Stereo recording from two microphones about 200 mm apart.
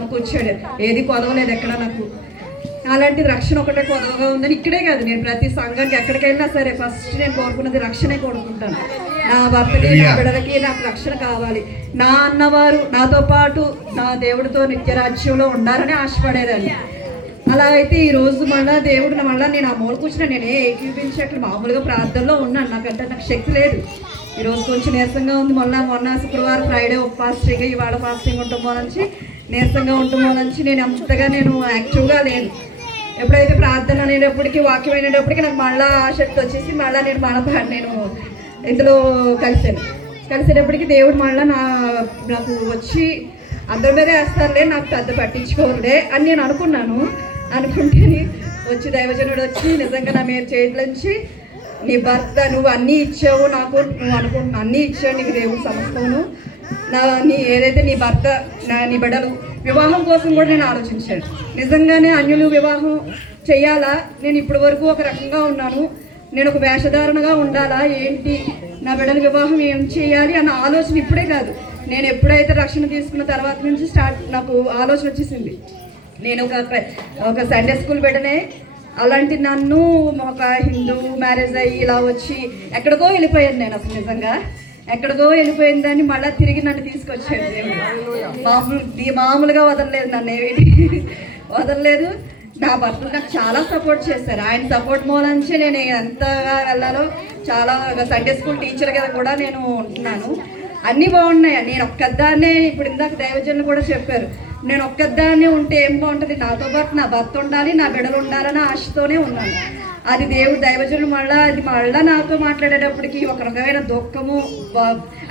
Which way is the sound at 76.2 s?
55° right (ahead or behind).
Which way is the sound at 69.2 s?
55° right (ahead or behind).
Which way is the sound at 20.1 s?
55° right (ahead or behind).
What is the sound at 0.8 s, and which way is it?
Speech, 55° right (ahead or behind).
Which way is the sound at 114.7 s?
55° right (ahead or behind).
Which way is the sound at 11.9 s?
55° right (ahead or behind).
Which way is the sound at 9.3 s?
55° right (ahead or behind).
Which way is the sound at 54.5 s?
50° right (ahead or behind).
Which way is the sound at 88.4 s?
55° right (ahead or behind).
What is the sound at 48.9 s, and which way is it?
Speech, 55° right (ahead or behind).